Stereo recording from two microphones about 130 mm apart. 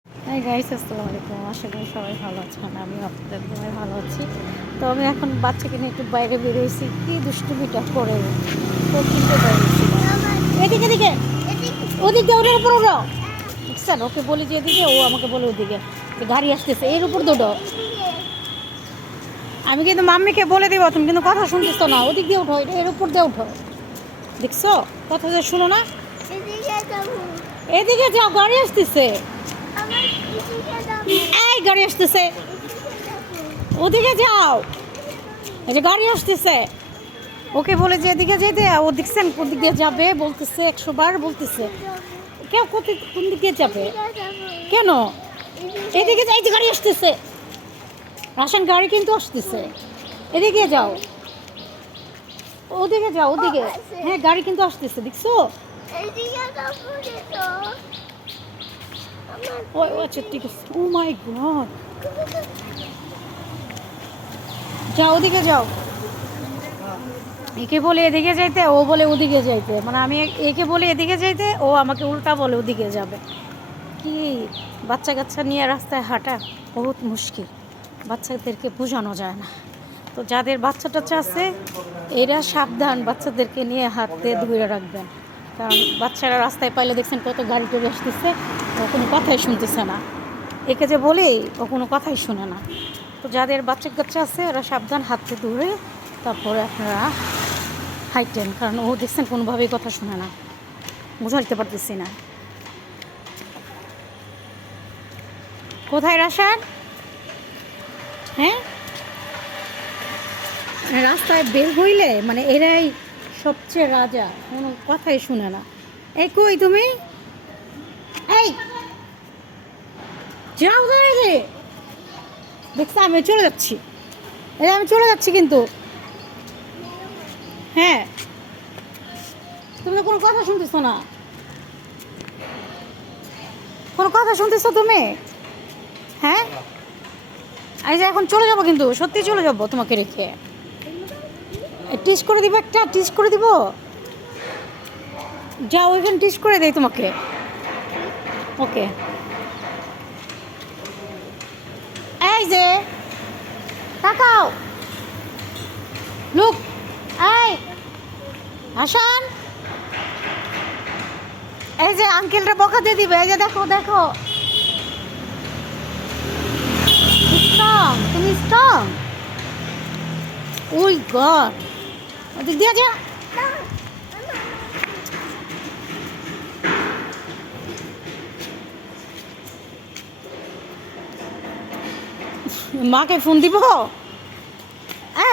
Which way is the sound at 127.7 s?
65° right (ahead or behind).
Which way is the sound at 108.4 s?
50° right (ahead or behind).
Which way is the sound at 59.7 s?
50° right (ahead or behind).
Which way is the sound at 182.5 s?
45° right (ahead or behind).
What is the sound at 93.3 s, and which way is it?
Speech, 20° right (ahead or behind).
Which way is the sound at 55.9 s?
5° left (ahead or behind).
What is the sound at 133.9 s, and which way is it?
Speech, 30° right (ahead or behind).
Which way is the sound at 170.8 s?
30° right (ahead or behind).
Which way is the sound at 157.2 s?
30° right (ahead or behind).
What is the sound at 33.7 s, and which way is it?
Speech, 50° right (ahead or behind).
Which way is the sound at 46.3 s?
55° right (ahead or behind).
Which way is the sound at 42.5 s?
45° right (ahead or behind).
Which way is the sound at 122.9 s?
65° right (ahead or behind).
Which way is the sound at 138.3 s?
30° right (ahead or behind).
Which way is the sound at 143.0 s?
30° right (ahead or behind).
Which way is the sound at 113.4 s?
90° right.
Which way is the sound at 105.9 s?
25° right (ahead or behind).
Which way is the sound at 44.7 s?
40° right (ahead or behind).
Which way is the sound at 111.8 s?
90° right.